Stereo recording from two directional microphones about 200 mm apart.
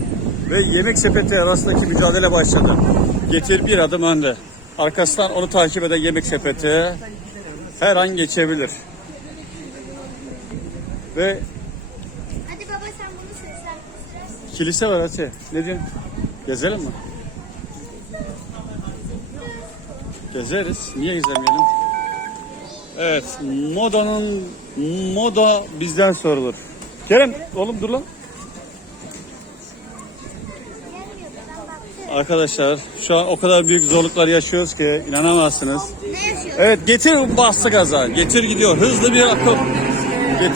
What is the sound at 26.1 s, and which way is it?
Speech, 10° left (ahead or behind).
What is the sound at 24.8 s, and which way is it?
Speech, 35° left (ahead or behind).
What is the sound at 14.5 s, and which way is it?
Speech, 20° left (ahead or behind).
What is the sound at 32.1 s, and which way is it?
Speech, 30° left (ahead or behind).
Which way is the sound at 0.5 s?
15° left (ahead or behind).